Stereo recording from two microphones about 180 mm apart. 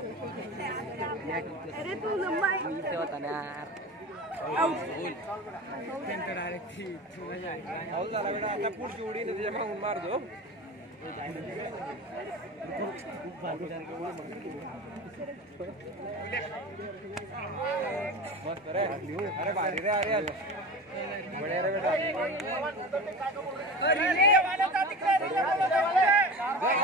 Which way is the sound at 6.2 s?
85° left.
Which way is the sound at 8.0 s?
35° right (ahead or behind).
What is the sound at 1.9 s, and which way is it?
Speech, 10° right (ahead or behind).